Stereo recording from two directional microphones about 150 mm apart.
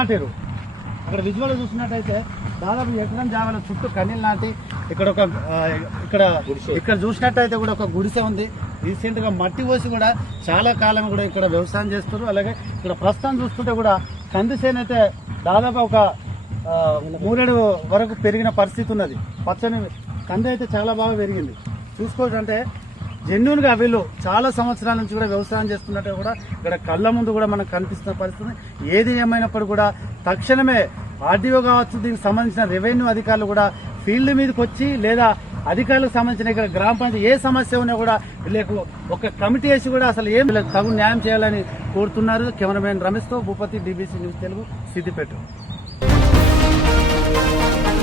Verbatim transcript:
అక్కడ విజువల్ చూసినట్టయితే దాదాపు ఎకరం జాగాల చుట్టూ కన్నీళ్ళు నాటి ఇక్కడ ఒక ఇక్కడ ఇక్కడ చూసినట్టయితే కూడా ఒక గుడిసె ఉంది. రీసెంట్ గా మట్టి పోసి కూడా చాలా కాలం కూడా ఇక్కడ వ్యవసాయం చేస్తారు. అలాగే ఇక్కడ ప్రస్తుతం చూస్తుంటే కూడా కంది చేను అయితే దాదాపు ఒక మూడేడు వరకు పెరిగిన పరిస్థితి ఉన్నది. పచ్చని కంది అయితే చాలా బాగా పెరిగింది. చూసుకోవచ్చు అంటే జెన్యూన్ గా వీళ్ళు చాలా సంవత్సరాల నుంచి కూడా వ్యవసాయం చేస్తున్నట్టు కూడా ఇక్కడ కళ్ళ ముందు కూడా మనకు కనిపిస్తున్న పరిస్థితి. ఏది ఏమైనప్పుడు కూడా తక్షణమే ఆర్డీఓ కావచ్చు, దీనికి సంబంధించిన రెవెన్యూ అధికారులు కూడా ఫీల్డ్ మీదకి వచ్చి లేదా అధికారులకు సంబంధించిన ఇక్కడ గ్రామ పంచాయతీ ఏ సమస్య ఉన్నా కూడా వీళ్ళకు ఒక కమిటీ వేసి కూడా అసలు ఏం తగు న్యాయం చేయాలని కోరుతున్నారు. Cameraman రమేష్తో Bhupathi, DBC news Telugu, Siddipet.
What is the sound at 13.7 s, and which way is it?
Speech, 15° left (ahead or behind).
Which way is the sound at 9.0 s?
60° right (ahead or behind).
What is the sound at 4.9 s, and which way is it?
Speech, 50° left (ahead or behind).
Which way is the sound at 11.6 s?
20° right (ahead or behind).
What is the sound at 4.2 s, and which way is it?
Speech, 25° left (ahead or behind).